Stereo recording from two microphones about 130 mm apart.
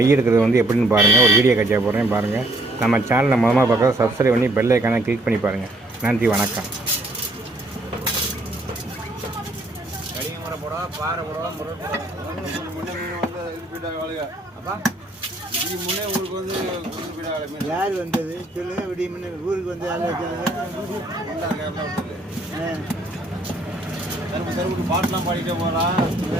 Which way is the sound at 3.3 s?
5° left (ahead or behind).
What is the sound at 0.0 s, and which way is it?
Speech, 20° right (ahead or behind).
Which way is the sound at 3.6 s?
20° right (ahead or behind).